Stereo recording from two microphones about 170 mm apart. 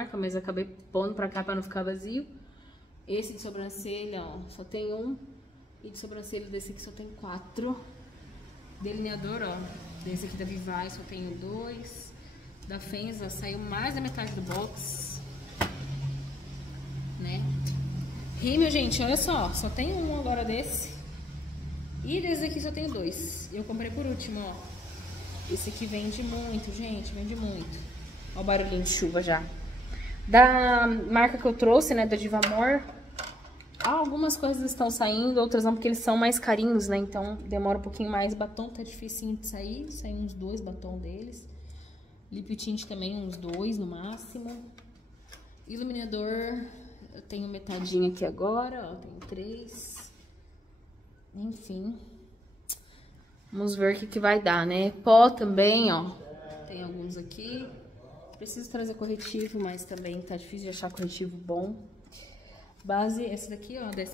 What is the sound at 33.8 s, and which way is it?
A woman's voice, 30° left (ahead or behind).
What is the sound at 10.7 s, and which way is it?
A woman's voice, 60° left (ahead or behind).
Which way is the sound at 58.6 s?
35° left (ahead or behind).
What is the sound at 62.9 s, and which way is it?
A woman's voice, 45° left (ahead or behind).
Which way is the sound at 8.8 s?
60° left (ahead or behind).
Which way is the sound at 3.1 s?
35° left (ahead or behind).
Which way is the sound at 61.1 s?
20° left (ahead or behind).